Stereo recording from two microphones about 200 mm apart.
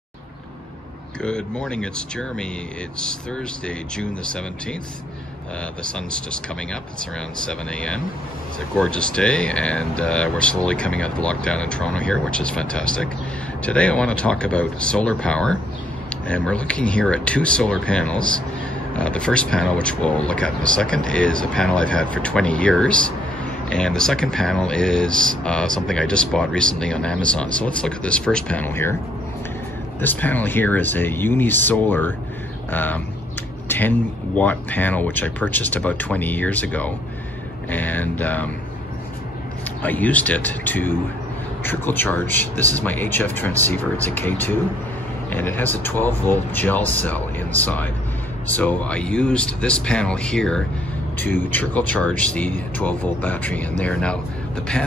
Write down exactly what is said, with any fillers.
Good morning, it's Jeremy. It's Thursday, June the seventeenth. Uh, the sun's just coming up. It's around seven A M It's a gorgeous day, and uh, we're slowly coming out of the lockdown in Toronto here, which is fantastic. Today I want to talk about solar power, and we're looking here at two solar panels. Uh, the first panel, which we'll look at in a second, is a panel I've had for twenty years. And the second panel is uh, something I just bought recently on Amazon. So let's look at this first panel here. This panel here is a Unisolar um, ten watt panel, which I purchased about twenty years ago. And um, I used it to trickle charge. This is my H F transceiver, it's a K two, and it has a twelve volt gel cell inside. So I used this panel here to trickle charge the twelve volt battery in there. Now the panel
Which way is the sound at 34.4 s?
10° left (ahead or behind).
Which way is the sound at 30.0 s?
10° left (ahead or behind).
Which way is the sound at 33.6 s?
10° left (ahead or behind).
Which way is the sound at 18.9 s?
5° left (ahead or behind).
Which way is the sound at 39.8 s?
5° left (ahead or behind).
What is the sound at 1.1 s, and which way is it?
Speech, 5° left (ahead or behind).